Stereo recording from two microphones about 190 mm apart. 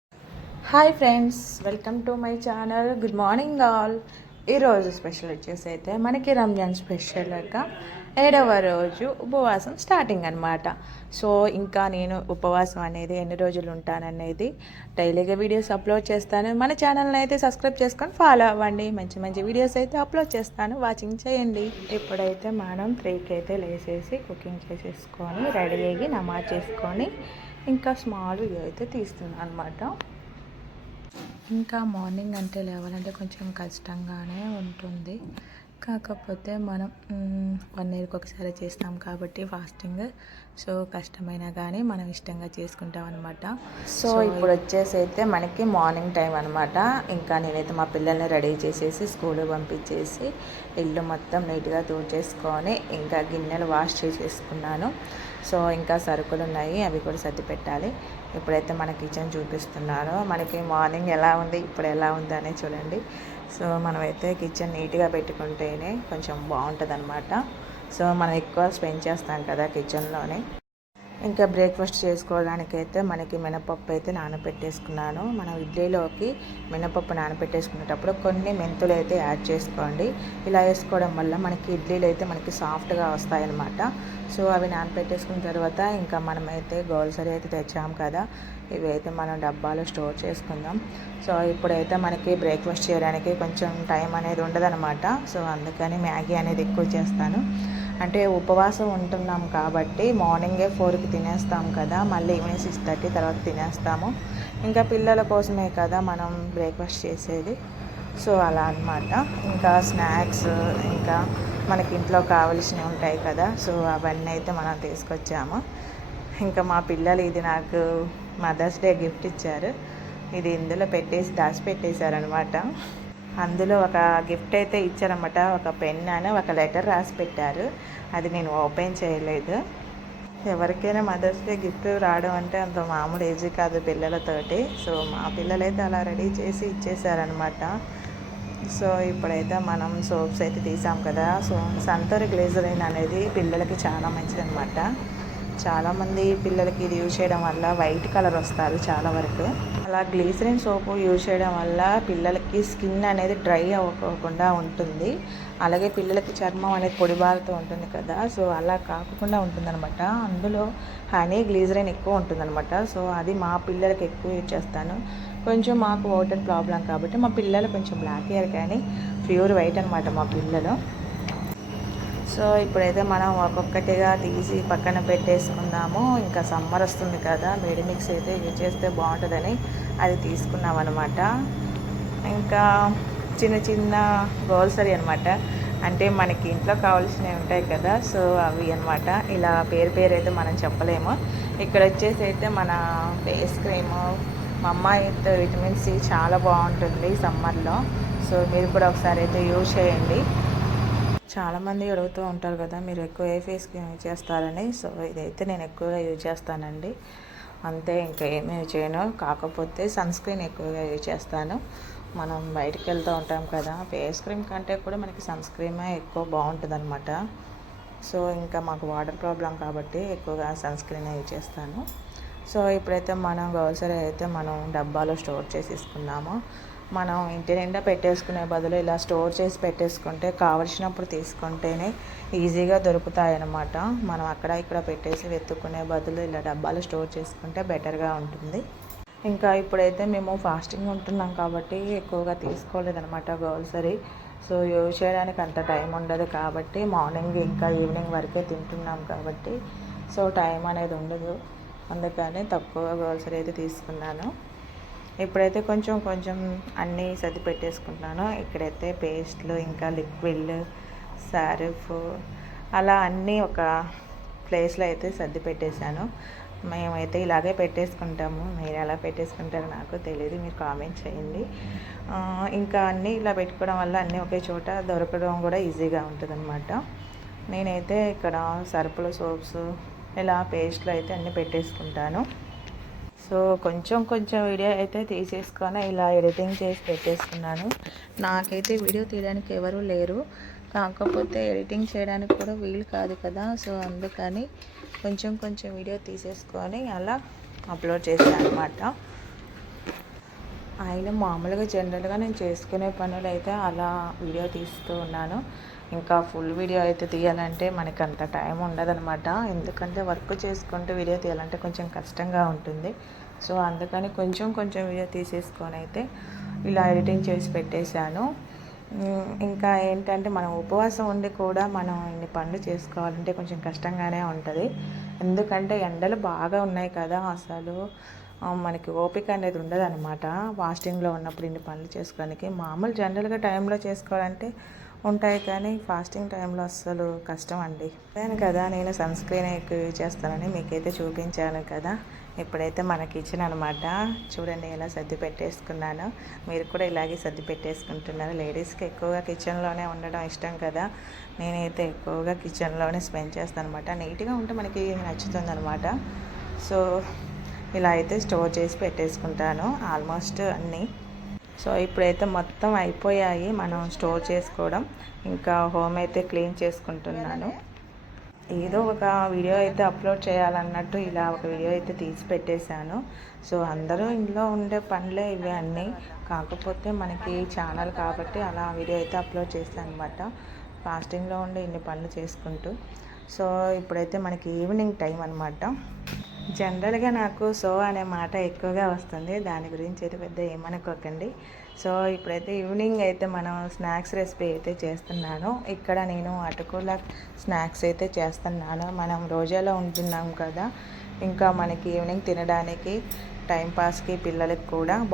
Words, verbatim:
Hi friends, welcome to my channel. Good morning all. ఈరోజు special వచ్చేసి అయితే మనకి రంజాన్ స్పెషల్గా ఏడవ రోజు ఉపవాసం స్టార్టింగ్ అనమాట. సో ఇంకా నేను ఉపవాసం అనేది ఎన్ని రోజులు ఉంటాననేది డైలీగా వీడియోస్ అప్లోడ్ చేస్తాను. మన ఛానల్ని అయితే సబ్స్క్రైబ్ చేసుకొని ఫాలో అవ్వండి. మంచి మంచి వీడియోస్ అయితే అప్లోడ్ చేస్తాను, వాచింగ్ చేయండి. ఇప్పుడైతే మనం త్రీకి అయితే లేసేసి కుకింగ్ చేసేసుకొని రెడీ అయ్యి నమాజ్ చేసుకొని ఇంకా స్మాల్ వీడియో అయితే తీస్తున్నాను అనమాట. ఇంకా మార్నింగ్ అంటే లేవాలంటే కొంచెం కష్టంగానే ఉంటుంది, కాకపోతే మనం వన్ ఇయర్కి ఒకసారి చేస్తాం కాబట్టి ఫాస్టింగ్. సో కష్టమైనా కానీ మనం ఇష్టంగా చేసుకుంటాం అనమాట. సో ఇప్పుడు వచ్చేసి అయితే మనకి మార్నింగ్ టైం అనమాట. ఇంకా నేనైతే మా పిల్లల్ని రెడీ చేసేసి స్కూల్కి పంపించేసి ఇల్లు మొత్తం నీట్గా తూడ్చేసుకొని ఇంకా గిన్నెలు వాష్ చేసేసుకున్నాను. సో ఇంకా సరుకులు ఉన్నాయి, అవి కూడా సర్ది పెట్టాలి. ఇప్పుడైతే మన కిచెన్ చూపిస్తున్నాను. మనకి మార్నింగ్ ఎలా ఉంది, ఇప్పుడు ఎలా ఉంది అనేది చూడండి. సో మనమైతే కిచెన్ నీట్గా పెట్టుకుంటేనే కొంచెం బాగుంటుంది అనమాట. సో మనం ఎక్కువ స్పెండ్ చేస్తాం కదా కిచెన్లోనే. ఇంకా బ్రేక్ఫాస్ట్ చేసుకోవడానికి అయితే మనకి మినపప్పు అయితే నానబెట్టేసుకున్నాను. మనం ఇడ్లీలోకి మినపప్పు నానబెట్టేసుకునేటప్పుడు కొన్ని మెంతులు అయితే యాడ్ చేసుకోండి. ఇలా వేసుకోవడం వల్ల మనకి ఇడ్లీలు అయితే మనకి సాఫ్ట్గా వస్తాయన్నమాట. సో అవి నానబెట్టేసుకున్న తర్వాత ఇంకా మనమైతే గోల్సరి అయితే తెచ్చాము కదా, ఇవి అయితే మనం డబ్బాలో స్టోర్ చేసుకుందాం. సో ఇప్పుడైతే మనకి బ్రేక్ఫాస్ట్ చేయడానికి కొంచెం టైం అనేది ఉండదన్నమాట. సో అందుకని మ్యాగీ అనేది ఎక్కువ చేస్తాను. అంటే ఉపవాసం ఉంటున్నాం కాబట్టి మార్నింగే ఫోర్కి తినేస్తాం కదా, మళ్ళీ ఈవినింగ్ సిక్స్ థర్టీ తర్వాత తినేస్తాము. ఇంకా పిల్లల కోసమే కదా మనం బ్రేక్ఫాస్ట్ చేసేది. సో అలా అన్నమాట. ఇంకా స్నాక్స్ ఇంకా మనకి ఇంట్లో కావలసినవి ఉంటాయి కదా, సో అవన్నీ అయితే మనం తీసుకొచ్చాము. ఇంకా మా పిల్లలు ఇది నాకు మదర్స్ డే గిఫ్ట్ ఇచ్చారు. ఇది ఇందులో పెట్టేసి దాచిపెట్టేశారనమాట. అందులో ఒక గిఫ్ట్ అయితే ఇచ్చారన్నమాట, ఒక పెన్ అని ఒక లెటర్ రాసి పెట్టారు. అది నేను ఓపెన్ చేయలేదు. ఎవరికైనా మదర్స్ డే గిఫ్ట్ రావడం అంటే అంత మామూలు ఏజీ కాదు పిల్లలతోటి. సో మా పిల్లలైతే అలా రెడీ చేసి ఇచ్చేసారనమాట. సో ఇప్పుడైతే మనం సోప్స్ అయితే తీసాం కదా. సో సంతూర్ గ్లిజరిన్ అనేది పిల్లలకి చాలా మంచిది అనమాట. చాలామంది పిల్లలకి ఇది యూజ్ చేయడం వల్ల వైట్ కలర్ వస్తారు చాలా వరకు. అలా గ్లిజరిన్ సోపు యూజ్ చేయడం వల్ల పిల్లలకి స్కిన్ అనేది డ్రై అవ్వకుండా ఉంటుంది. అలాగే పిల్లలకి చర్మం అనేది పొడిబారుతూ ఉంటుంది కదా, సో అలా కాకుండా ఉంటుందన్నమాట. అందులో హనీ గ్లిజరిన్ ఎక్కువ ఉంటుందన్నమాట. సో అది మా పిల్లలకి ఎక్కువ యూజ్ చేస్తాను. కొంచెం మాకు వాటర్ ప్రాబ్లం కాబట్టి మా పిల్లలు కొంచెం బ్లాక్ హెయిర్ కానీ ప్యూర్ వైట్ అనమాట మా పిల్లలు. సో ఇప్పుడైతే మనం ఒక్కొక్కటిగా తీసి పక్కన పెట్టేసుకుందాము. ఇంకా సమ్మర్ వస్తుంది కదా, మెడిమిక్స్ అయితే యూజ్ చేస్తే బాగుంటుందని అది తీసుకున్నాం అనమాట. ఇంకా చిన్న చిన్న గోల్సరీ అనమాట, అంటే మనకి ఇంట్లో కావాల్సినవి ఉంటాయి కదా, సో అవి అనమాట. ఇలా పేరు పేరు అయితే మనం చెప్పలేము. ఇక్కడ వచ్చేసి అయితే మన ఫేస్ క్రీము మమ్మా విత్ విటమిన్ సి చాలా బాగుంటుంది సమ్మర్లో. సో మీరు కూడా ఒకసారి అయితే యూజ్ చేయండి. చాలామంది అడుగుతూ ఉంటారు కదా మీరు ఎక్కువ ఏ ఫేస్ క్రీమ్ యూజ్ చేస్తారని. సో ఇదైతే నేను ఎక్కువగా యూజ్ చేస్తానండి. అంతే, ఇంకా ఏమీ చేయను. కాకపోతే సన్ స్క్రీన్ ఎక్కువగా యూజ్ చేస్తాను. మనం బయటికి వెళ్తూ ఉంటాం కదా, ఫేస్ క్రీమ్ కంటే కూడా మనకి సన్ స్క్రీమే ఎక్కువ బాగుంటుంది అనమాట. సో ఇంకా మాకు వాటర్ ప్రాబ్లం కాబట్టి ఎక్కువగా సన్ స్క్రీన్ యూజ్ చేస్తాను. సో ఇప్పుడైతే మనం గ్రోసరీ అయితే మనం డబ్బాలో స్టోర్ చేసేసుకున్నాము. మనం ఇంటి నిండా పెట్టేసుకునే బదులు ఇలా స్టోర్ చేసి పెట్టేసుకుంటే కావలసినప్పుడు తీసుకుంటేనే ఈజీగా దొరుకుతాయి అన్నమాట. మనం అక్కడ ఇక్కడ పెట్టేసి వెతుక్కునే బదులు ఇలా డబ్బాలో స్టోర్ చేసుకుంటే బెటర్గా ఉంటుంది. ఇంకా ఇప్పుడైతే మేము ఫాస్టింగ్ ఉంటున్నాం కాబట్టి ఎక్కువగా తీసుకోలేదన్నమాట గ్రోసరీ. సో యూజ్ చేయడానికి అంత టైం ఉండదు కాబట్టి మార్నింగ్ ఇంకా ఈవినింగ్ వరకే తింటున్నాం కాబట్టి సో టైం అనేది ఉండదు. అందుకని తక్కువ గ్రోసరీ అయితే తీసుకున్నాను. ఇప్పుడైతే కొంచెం కొంచెం అన్నీ సర్ది పెట్టేసుకుంటున్నాను. ఇక్కడైతే పేస్ట్లు, ఇంకా లిక్విడ్, సర్ఫ్, అలా అన్నీ ఒక ప్లేస్లో అయితే సర్ది పెట్టేశాను. మేమైతే ఇలాగే పెట్టేసుకుంటాము. మీరు ఎలా పెట్టేసుకుంటారో నాకు తెలియదు, మీరు కామెంట్ చేయండి. ఇంకా అన్నీ ఇలా పెట్టుకోవడం వల్ల అన్నీ ఒకే చోట దొరకడం కూడా ఈజీగా ఉంటుంది అనమాట. నేనైతే ఇక్కడ సర్ఫులు, సోప్స్, ఇలా పేస్ట్లు అయితే అన్నీ పెట్టేసుకుంటాను. సో కొంచెం కొంచెం వీడియో అయితే తీసేసుకొని ఇలా ఎడిటింగ్ చేసి పెట్టేసుకున్నాను. నాకైతే వీడియో తీయడానికి ఎవరు లేరు, కాకపోతే ఎడిటింగ్ చేయడానికి కూడా వీలు కాదు కదా. సో అందుకని కొంచెం కొంచెం వీడియో తీసేసుకొని అలా అప్లోడ్ చేశాను అనమాట. అయినా మామూలుగా జనరల్గా నేను చేసుకునే పనులు అయితే అలా వీడియో తీస్తూ ఉన్నాను. ఇంకా ఫుల్ వీడియో అయితే తీయాలంటే మనకి అంత టైం ఉండదన్నమాట. ఎందుకంటే వర్క్ చేసుకుంటూ వీడియో తీయాలంటే కొంచెం కష్టంగా ఉంటుంది. సో అందుకని కొంచెం కొంచెం వీడియో తీసేసుకొని అయితే ఇలా ఎడిటింగ్ చేసి పెట్టేశాను. ఇంకా ఏంటంటే మనం ఉపవాసం ఉండి కూడా మనం ఇన్ని పనులు చేసుకోవాలంటే కొంచెం కష్టంగానే ఉంటుంది. ఎందుకంటే ఎండలు బాగా ఉన్నాయి కదా, అసలు మనకి ఓపిక అనేది ఉండదు అనమాట. ఫాస్టింగ్లో ఉన్నప్పుడు ఇన్ని పనులు చేసుకోవడానికి. మామూలు జనరల్గా టైంలో చేసుకోవాలంటే ఉంటాయి, కానీ ఫాస్టింగ్ టైంలో అస్సలు కష్టం అండి. నేను కదా నేను సన్ స్క్రీన్ ఎక్కువ యూజ్ చేస్తానని మీకైతే చూపించాను కదా. ఇప్పుడైతే మన కిచెన్ అనమాట. చూడండి ఎలా సర్ది పెట్టేసుకున్నాను. మీరు కూడా ఇలాగే సర్ది పెట్టేసుకుంటున్నారు. లేడీస్కి ఎక్కువగా కిచెన్లోనే ఉండడం ఇష్టం కదా. నేనైతే ఎక్కువగా కిచెన్లోనే స్పెండ్ చేస్తాను అనమాట. నీట్గా ఉంటే మనకి నచ్చుతుంది అనమాట. సో ఇలా అయితే స్టోర్ చేసి పెట్టేసుకుంటాను ఆల్మోస్ట్ అన్నీ. సో ఇప్పుడైతే మొత్తం అయిపోయాయి మనం స్టోర్ చేసుకోవడం. ఇంకా హోమ్ అయితే క్లీన్ చేసుకుంటున్నాను. ఏదో ఒక వీడియో అయితే అప్లోడ్ చేయాలన్నట్టు ఇలా ఒక వీడియో అయితే తీసి పెట్టేశాను. సో అందరూ ఇంట్లో ఉండే పనులే ఇవి అన్నీ, కాకపోతే మనకి ఛానల్ కాబట్టి అలా వీడియో అయితే అప్లోడ్ చేశాను అనమాట. ఫాస్టింగ్లో ఉండే ఇన్ని పనులు చేసుకుంటూ. సో ఇప్పుడైతే మనకి ఈవినింగ్ టైం అనమాట. జనరల్గా నాకు సో అనే మాట ఎక్కువగా వస్తుంది, దాని గురించి అయితే పెద్ద ఏమనుకోకండి. సో ఇప్పుడైతే ఈవినింగ్ అయితే మనం స్నాక్స్ రెసిపీ అయితే చేస్తున్నాను. ఇక్కడ నేను అటుకుల స్నాక్స్ అయితే చేస్తున్నాను. మనం రోజాలో ఉంటున్నాం కదా, ఇంకా మనకి ఈవినింగ్ తినడానికి టైంపాస్కి పిల్లలకి కూడా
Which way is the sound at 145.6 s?
Centre (ahead or behind).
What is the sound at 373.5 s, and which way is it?
A woman's voice, 5° left (ahead or behind).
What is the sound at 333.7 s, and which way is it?
A woman's voice, 10° right (ahead or behind).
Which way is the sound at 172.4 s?
10° right (ahead or behind).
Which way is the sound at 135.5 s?
10° right (ahead or behind).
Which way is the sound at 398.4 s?
20° left (ahead or behind).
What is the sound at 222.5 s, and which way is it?
A woman's voice, 10° right (ahead or behind).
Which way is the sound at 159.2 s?
5° left (ahead or behind).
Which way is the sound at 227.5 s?
5° right (ahead or behind).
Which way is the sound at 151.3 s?
5° left (ahead or behind).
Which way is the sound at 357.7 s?
5° right (ahead or behind).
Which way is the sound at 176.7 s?
10° right (ahead or behind).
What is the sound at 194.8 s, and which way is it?
A woman's voice, 10° right (ahead or behind).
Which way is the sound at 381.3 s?
5° right (ahead or behind).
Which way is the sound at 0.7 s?
15° right (ahead or behind).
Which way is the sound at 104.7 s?
10° right (ahead or behind).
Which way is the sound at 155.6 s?
5° right (ahead or behind).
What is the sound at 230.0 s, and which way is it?
Speech, centre (ahead or behind).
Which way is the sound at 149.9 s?
5° right (ahead or behind).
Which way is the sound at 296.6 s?
Centre (ahead or behind).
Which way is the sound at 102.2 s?
Centre (ahead or behind).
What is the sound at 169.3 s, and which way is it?
Speech, centre (ahead or behind).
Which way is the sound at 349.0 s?
5° right (ahead or behind).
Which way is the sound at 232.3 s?
10° right (ahead or behind).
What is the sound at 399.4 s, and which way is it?
A woman's voice, 5° left (ahead or behind).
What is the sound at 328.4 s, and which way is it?
Speech, centre (ahead or behind).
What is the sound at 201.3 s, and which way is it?
A woman's voice, 5° right (ahead or behind).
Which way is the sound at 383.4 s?
10° right (ahead or behind).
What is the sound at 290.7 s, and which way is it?
A woman's voice, 5° right (ahead or behind).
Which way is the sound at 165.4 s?
5° right (ahead or behind).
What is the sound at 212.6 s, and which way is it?
Speech, centre (ahead or behind).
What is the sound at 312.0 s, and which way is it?
Speech, centre (ahead or behind).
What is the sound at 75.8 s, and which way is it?
A woman's voice, 10° right (ahead or behind).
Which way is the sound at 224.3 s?
5° right (ahead or behind).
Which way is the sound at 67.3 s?
10° right (ahead or behind).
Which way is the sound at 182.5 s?
5° right (ahead or behind).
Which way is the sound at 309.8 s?
15° left (ahead or behind).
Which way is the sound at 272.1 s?
Centre (ahead or behind).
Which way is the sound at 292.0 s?
15° right (ahead or behind).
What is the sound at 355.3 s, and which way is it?
A woman's voice, 10° left (ahead or behind).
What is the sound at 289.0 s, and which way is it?
Speech, 20° right (ahead or behind).